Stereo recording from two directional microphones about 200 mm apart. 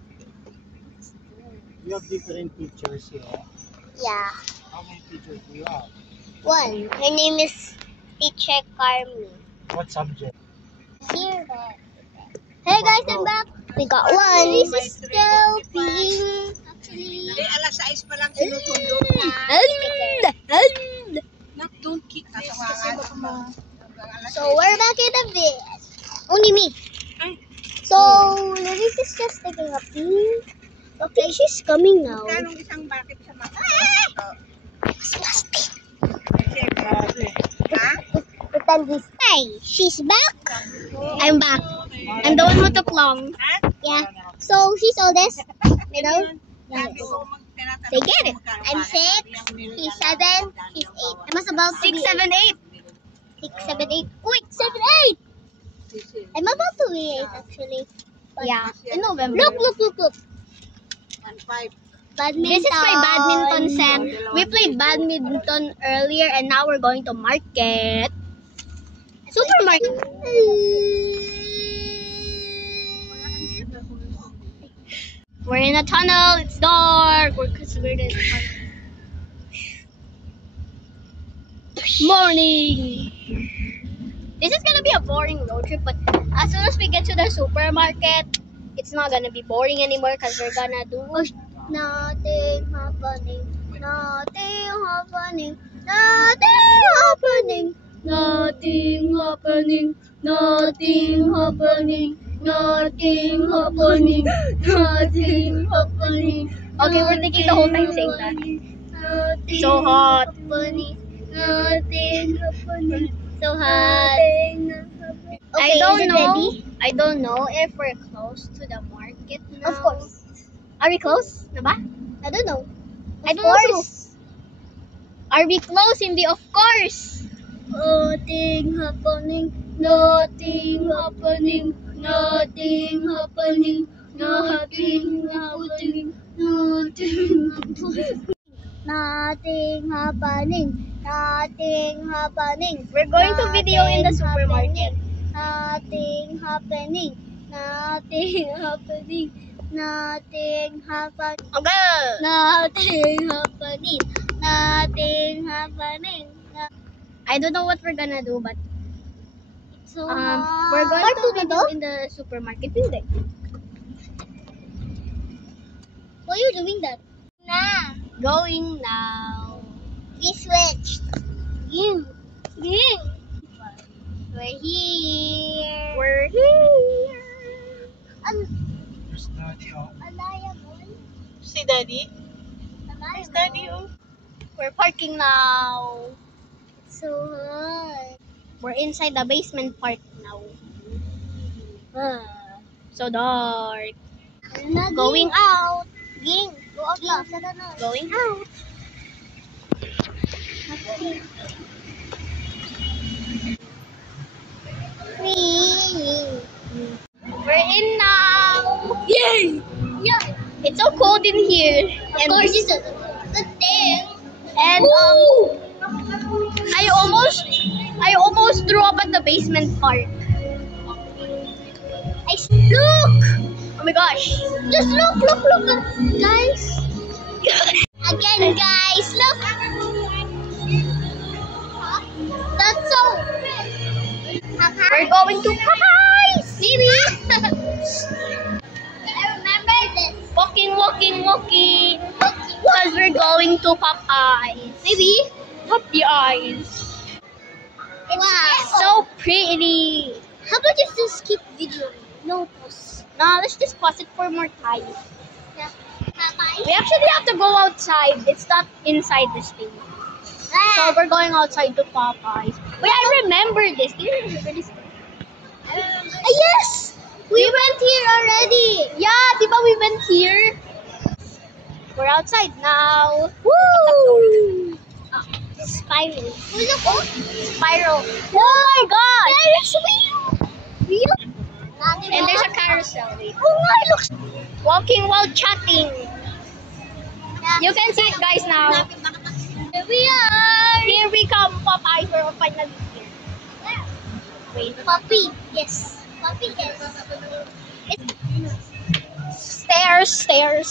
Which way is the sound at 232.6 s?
25° left (ahead or behind).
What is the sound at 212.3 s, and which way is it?
A woman's voice, 45° left (ahead or behind).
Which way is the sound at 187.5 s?
20° left (ahead or behind).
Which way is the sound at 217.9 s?
5° right (ahead or behind).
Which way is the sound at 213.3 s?
55° left (ahead or behind).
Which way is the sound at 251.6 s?
Centre (ahead or behind).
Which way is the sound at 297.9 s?
20° left (ahead or behind).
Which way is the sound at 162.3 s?
5° right (ahead or behind).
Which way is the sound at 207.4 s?
15° right (ahead or behind).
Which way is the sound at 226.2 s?
50° left (ahead or behind).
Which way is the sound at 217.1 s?
5° left (ahead or behind).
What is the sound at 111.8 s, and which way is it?
Child singing, 35° left (ahead or behind).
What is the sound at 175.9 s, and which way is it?
Child singing, 45° right (ahead or behind).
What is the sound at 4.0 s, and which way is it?
A child's voice, 15° left (ahead or behind).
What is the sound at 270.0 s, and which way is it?
A woman's voice, 15° right (ahead or behind).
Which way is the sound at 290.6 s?
5° right (ahead or behind).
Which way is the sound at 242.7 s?
10° left (ahead or behind).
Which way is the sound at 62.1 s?
Centre (ahead or behind).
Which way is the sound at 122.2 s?
15° left (ahead or behind).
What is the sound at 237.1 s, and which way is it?
Music, 45° left (ahead or behind).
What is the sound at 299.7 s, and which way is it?
Child singing, 5° left (ahead or behind).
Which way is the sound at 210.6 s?
5° left (ahead or behind).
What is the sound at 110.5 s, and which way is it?
Speech, 35° left (ahead or behind).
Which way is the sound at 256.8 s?
15° right (ahead or behind).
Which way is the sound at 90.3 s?
15° left (ahead or behind).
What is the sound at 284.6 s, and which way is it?
A woman's voice, 10° right (ahead or behind).